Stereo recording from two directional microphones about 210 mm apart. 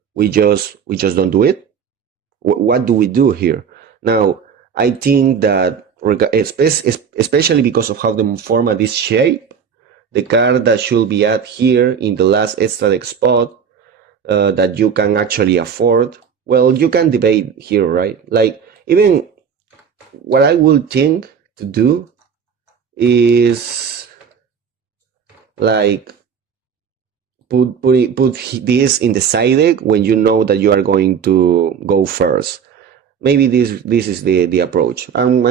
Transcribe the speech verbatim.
we just we just don't do it? W- what do we do here? Now, I think that especially because of how the format is shaped, the card that should be added here in the last extra deck spot uh, that you can actually afford, well, you can debate here, right? Like, even what I would think to do is like put put put this in the side deck when you know that you are going to go first. Maybe this this is the the approach. Um,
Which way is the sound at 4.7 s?
45° right (ahead or behind).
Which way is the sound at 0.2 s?
45° right (ahead or behind).